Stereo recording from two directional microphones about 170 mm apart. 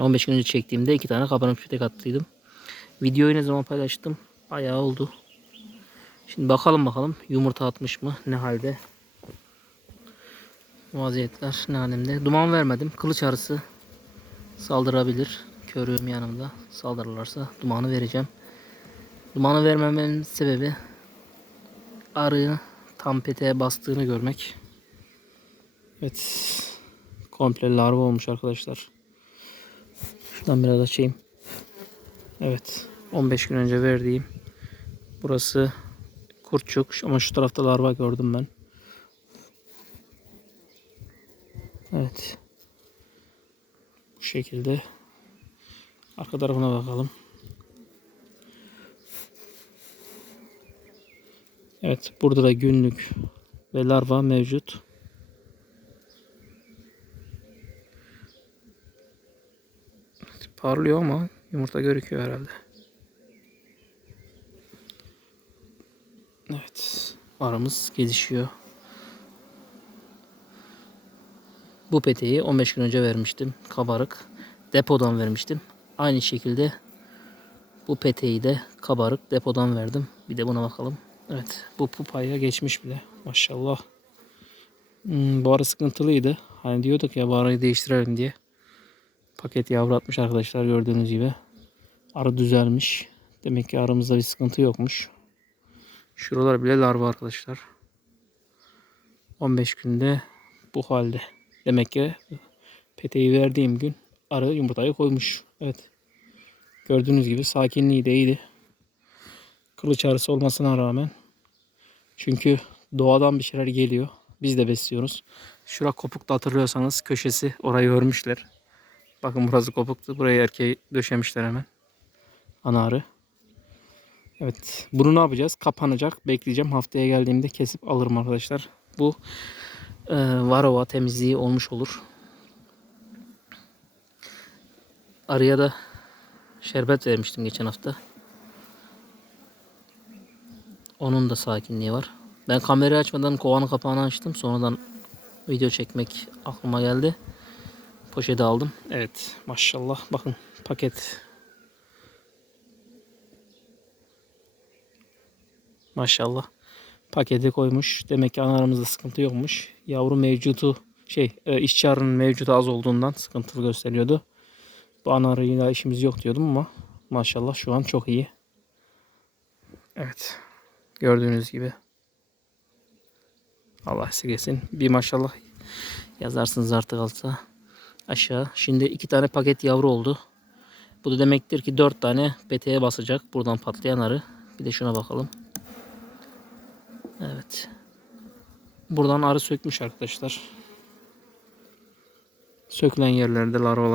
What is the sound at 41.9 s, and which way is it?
Speech, 55° left (ahead or behind).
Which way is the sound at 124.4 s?
50° left (ahead or behind).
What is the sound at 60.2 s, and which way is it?
Speech, 5° left (ahead or behind).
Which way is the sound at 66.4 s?
40° left (ahead or behind).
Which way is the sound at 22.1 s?
20° left (ahead or behind).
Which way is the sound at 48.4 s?
55° left (ahead or behind).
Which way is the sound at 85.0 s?
40° left (ahead or behind).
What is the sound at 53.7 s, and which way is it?
Speech, 40° left (ahead or behind).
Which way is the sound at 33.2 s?
15° left (ahead or behind).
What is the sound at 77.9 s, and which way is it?
Speech, 25° left (ahead or behind).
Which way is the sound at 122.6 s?
45° left (ahead or behind).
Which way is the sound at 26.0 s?
50° left (ahead or behind).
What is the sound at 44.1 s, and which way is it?
Speech, 55° left (ahead or behind).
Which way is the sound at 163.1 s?
30° left (ahead or behind).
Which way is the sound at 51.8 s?
45° left (ahead or behind).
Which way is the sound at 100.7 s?
40° left (ahead or behind).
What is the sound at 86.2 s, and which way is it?
Speech, 40° left (ahead or behind).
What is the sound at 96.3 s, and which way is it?
Speech, 5° left (ahead or behind).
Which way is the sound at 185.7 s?
25° left (ahead or behind).